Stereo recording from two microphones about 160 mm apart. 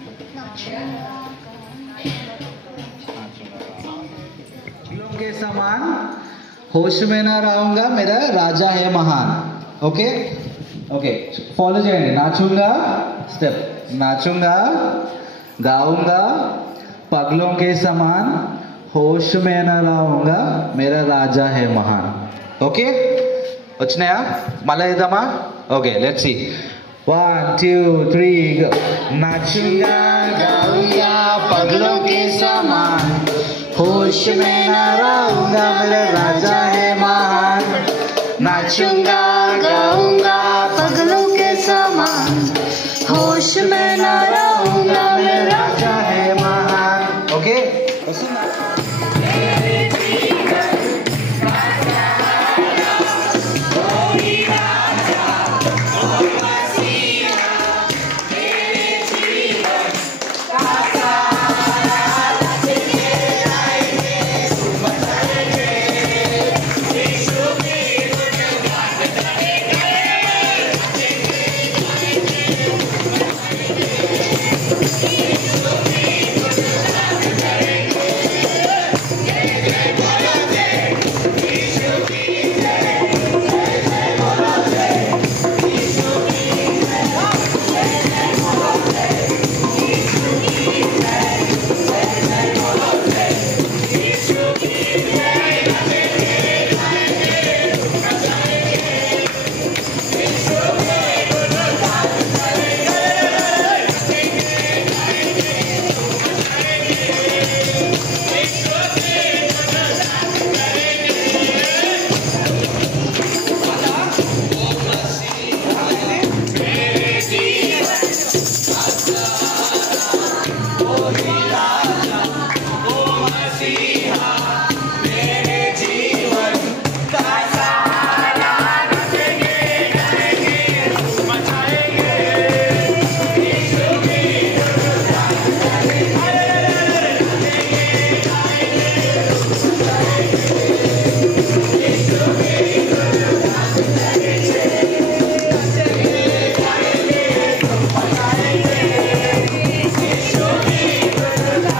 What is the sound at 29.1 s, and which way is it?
Music, 90° right.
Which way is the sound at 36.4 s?
25° right (ahead or behind).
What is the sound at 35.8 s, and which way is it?
Music, 10° right (ahead or behind).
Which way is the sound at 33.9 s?
45° right (ahead or behind).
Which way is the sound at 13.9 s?
55° right (ahead or behind).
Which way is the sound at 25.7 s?
35° right (ahead or behind).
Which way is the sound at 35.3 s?
35° right (ahead or behind).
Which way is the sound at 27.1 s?
65° right (ahead or behind).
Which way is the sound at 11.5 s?
40° right (ahead or behind).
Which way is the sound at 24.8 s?
15° right (ahead or behind).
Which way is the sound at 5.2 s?
90° right.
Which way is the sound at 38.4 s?
5° left (ahead or behind).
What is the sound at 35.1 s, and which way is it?
Music, 15° right (ahead or behind).